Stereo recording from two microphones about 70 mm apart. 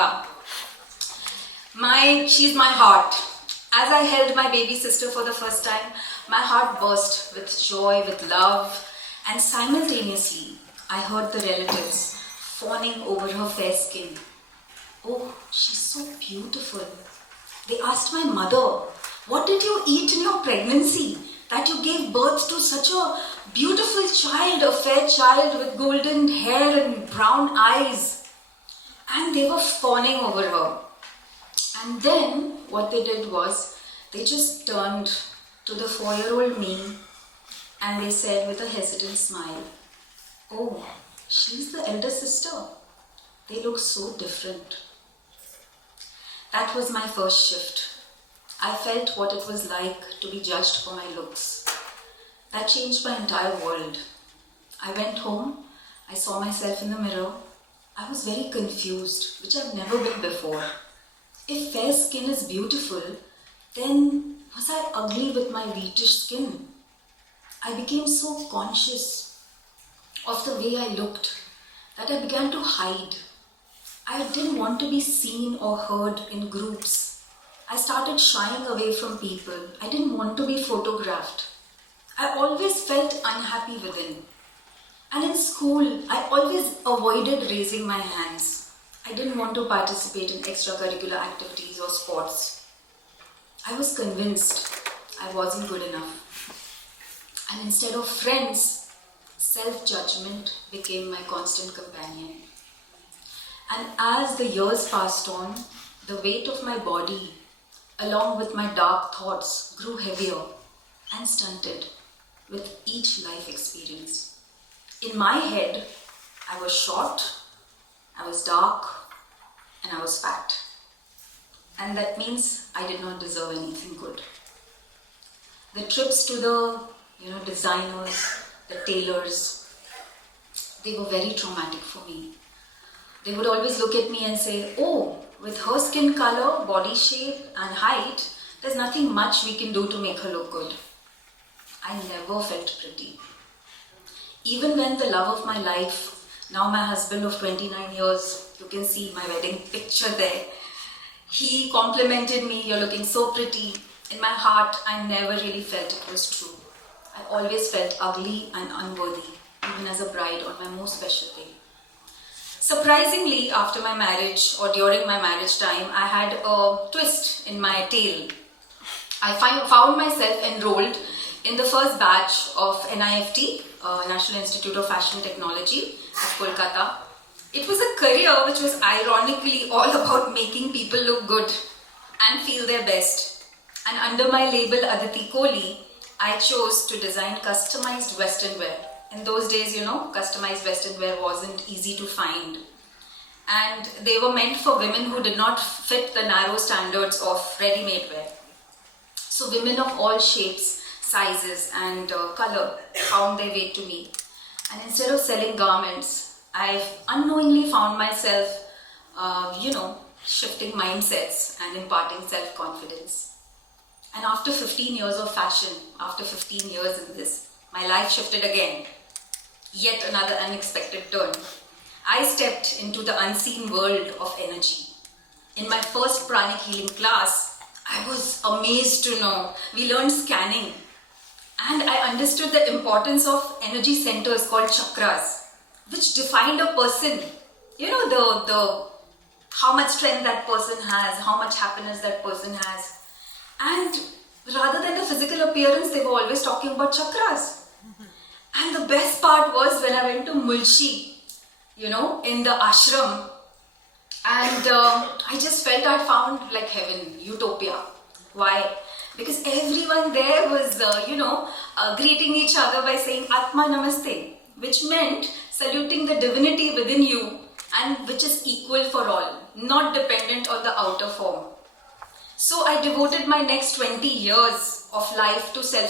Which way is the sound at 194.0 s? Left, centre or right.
Left.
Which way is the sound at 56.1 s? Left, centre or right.
Left.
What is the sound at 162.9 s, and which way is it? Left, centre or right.
A woman's voice, left.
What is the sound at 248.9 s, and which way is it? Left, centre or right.
A woman's voice, left.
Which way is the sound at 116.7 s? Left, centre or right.
Left.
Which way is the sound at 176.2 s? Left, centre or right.
Right.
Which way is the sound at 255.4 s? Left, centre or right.
Left.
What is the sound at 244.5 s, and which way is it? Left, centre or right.
A woman's voice, left.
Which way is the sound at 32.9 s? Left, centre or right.
Left.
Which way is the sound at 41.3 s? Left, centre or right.
Left.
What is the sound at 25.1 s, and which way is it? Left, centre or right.
Speech, left.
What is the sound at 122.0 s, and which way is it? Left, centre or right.
A woman's voice, left.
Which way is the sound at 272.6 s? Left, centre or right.
Left.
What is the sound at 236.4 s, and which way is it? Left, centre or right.
A woman's voice, left.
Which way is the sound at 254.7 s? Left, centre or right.
Right.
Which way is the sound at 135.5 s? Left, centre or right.
Left.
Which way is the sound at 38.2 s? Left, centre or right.
Left.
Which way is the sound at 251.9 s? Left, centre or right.
Left.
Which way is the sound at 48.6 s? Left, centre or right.
Left.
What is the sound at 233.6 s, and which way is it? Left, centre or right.
A woman's voice, left.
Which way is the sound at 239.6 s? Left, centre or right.
Left.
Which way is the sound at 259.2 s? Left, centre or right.
Left.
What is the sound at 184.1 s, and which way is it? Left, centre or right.
A woman's voice, left.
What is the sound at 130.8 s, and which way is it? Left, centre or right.
A woman's voice, left.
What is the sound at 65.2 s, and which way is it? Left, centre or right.
Speech, left.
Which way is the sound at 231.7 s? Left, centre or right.
Left.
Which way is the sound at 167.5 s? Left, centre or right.
Left.